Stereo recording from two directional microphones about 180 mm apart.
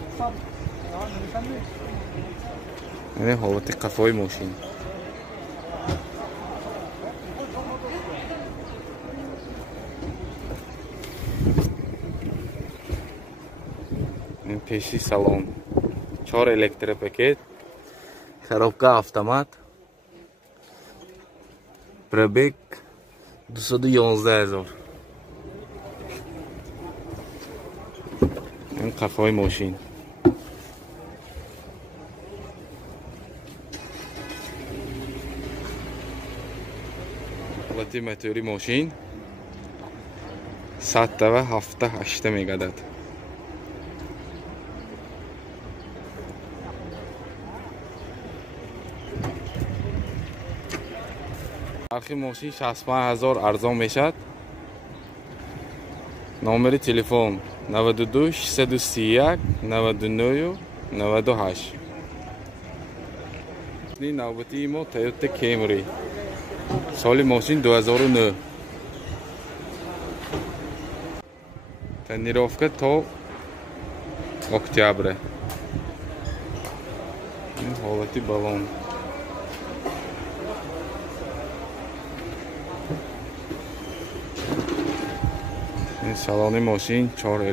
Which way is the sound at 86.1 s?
5° right (ahead or behind).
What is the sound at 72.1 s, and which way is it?
Speech, 5° right (ahead or behind).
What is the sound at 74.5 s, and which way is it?
Speech, 5° right (ahead or behind).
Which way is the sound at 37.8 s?
5° right (ahead or behind).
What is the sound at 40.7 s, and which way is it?
Speech, 5° right (ahead or behind).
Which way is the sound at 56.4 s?
Centre (ahead or behind).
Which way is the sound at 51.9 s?
Centre (ahead or behind).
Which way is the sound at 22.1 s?
15° right (ahead or behind).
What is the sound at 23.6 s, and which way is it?
Speech, 25° right (ahead or behind).